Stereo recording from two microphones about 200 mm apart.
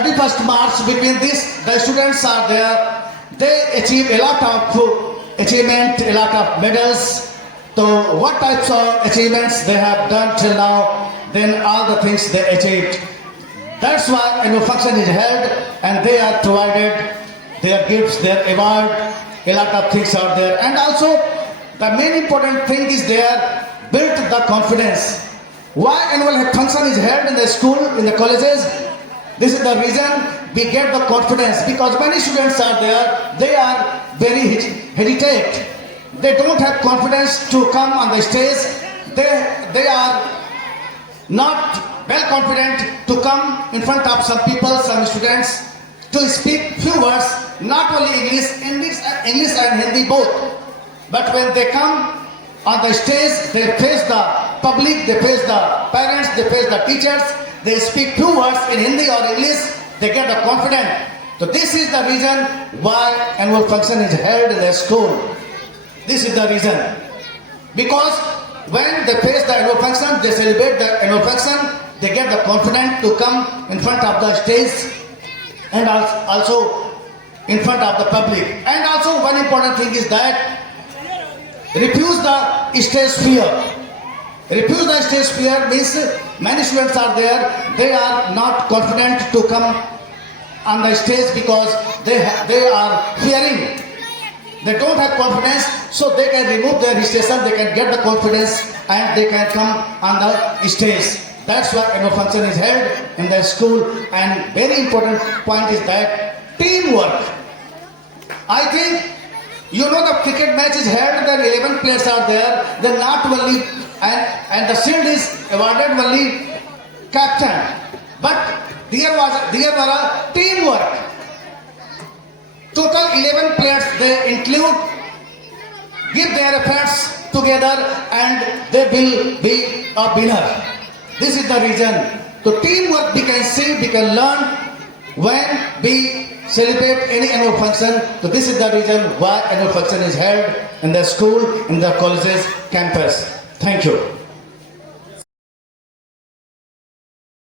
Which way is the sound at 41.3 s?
25° right (ahead or behind).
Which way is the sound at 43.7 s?
25° right (ahead or behind).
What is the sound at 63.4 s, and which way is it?
A man's voice, 25° right (ahead or behind).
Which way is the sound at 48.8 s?
25° right (ahead or behind).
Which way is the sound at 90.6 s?
25° right (ahead or behind).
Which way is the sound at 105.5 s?
25° right (ahead or behind).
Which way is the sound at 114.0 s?
25° right (ahead or behind).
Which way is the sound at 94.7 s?
25° right (ahead or behind).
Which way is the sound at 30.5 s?
25° right (ahead or behind).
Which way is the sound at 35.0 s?
25° right (ahead or behind).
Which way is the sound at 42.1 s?
25° right (ahead or behind).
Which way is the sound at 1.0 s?
25° right (ahead or behind).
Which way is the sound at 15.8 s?
25° right (ahead or behind).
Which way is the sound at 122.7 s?
25° right (ahead or behind).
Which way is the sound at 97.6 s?
25° right (ahead or behind).